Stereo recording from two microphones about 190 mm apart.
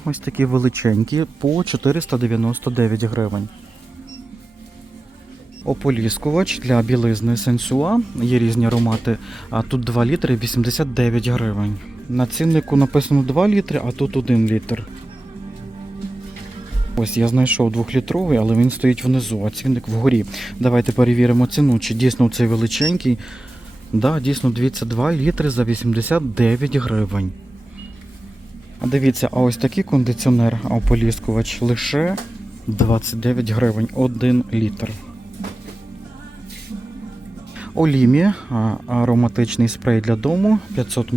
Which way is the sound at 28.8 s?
Centre (ahead or behind).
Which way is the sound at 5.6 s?
5° right (ahead or behind).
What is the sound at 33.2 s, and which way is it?
Speech, centre (ahead or behind).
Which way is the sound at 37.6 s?
5° right (ahead or behind).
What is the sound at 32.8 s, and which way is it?
Speech, 15° left (ahead or behind).